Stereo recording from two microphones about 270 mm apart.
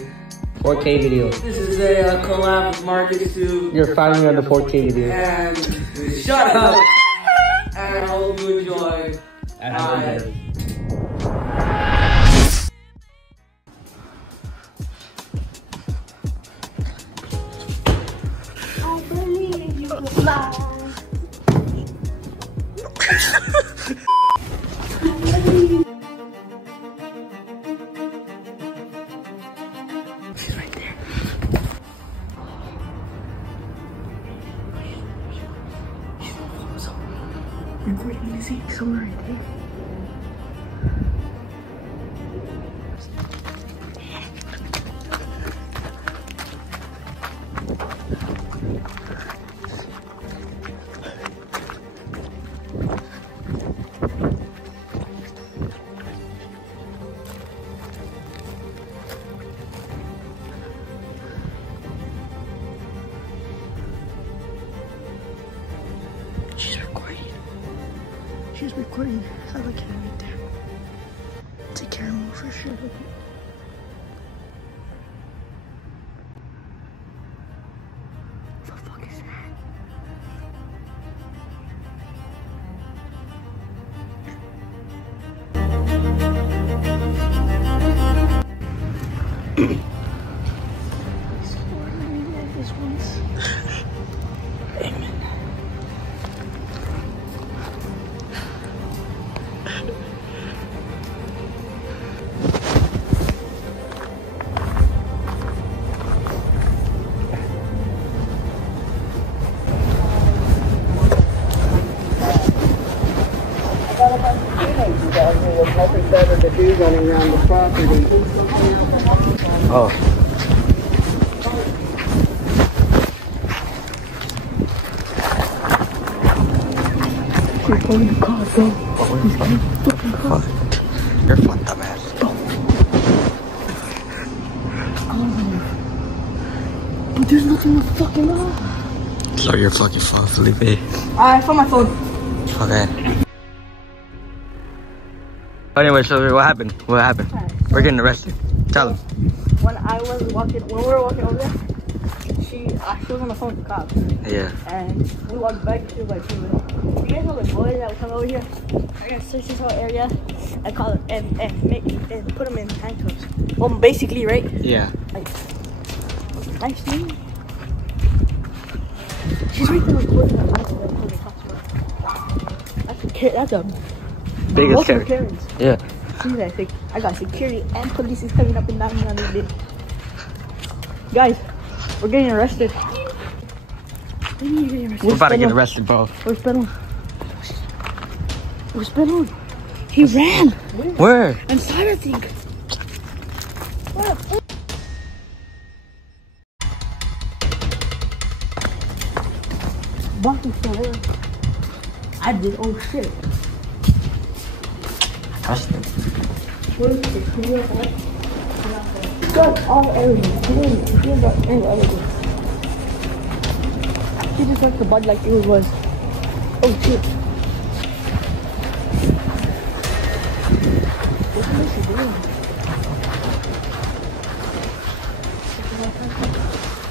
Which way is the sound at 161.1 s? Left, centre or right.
Centre.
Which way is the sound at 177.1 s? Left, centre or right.
Right.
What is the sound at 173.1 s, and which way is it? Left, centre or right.
Speech, right.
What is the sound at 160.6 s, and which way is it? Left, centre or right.
Speech, centre.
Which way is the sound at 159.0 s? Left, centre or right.
Left.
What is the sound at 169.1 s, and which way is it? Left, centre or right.
Music, centre.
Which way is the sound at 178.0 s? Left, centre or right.
Centre.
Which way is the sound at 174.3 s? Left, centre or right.
Centre.